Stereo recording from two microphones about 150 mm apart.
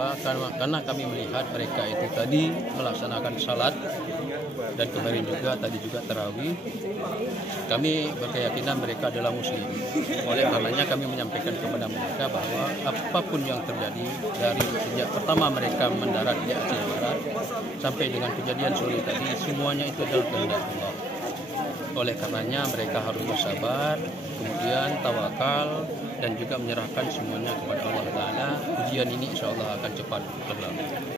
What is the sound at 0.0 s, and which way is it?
A man's voice, 10° left (ahead or behind).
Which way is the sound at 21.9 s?
10° left (ahead or behind).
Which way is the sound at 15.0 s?
15° left (ahead or behind).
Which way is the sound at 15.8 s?
15° left (ahead or behind).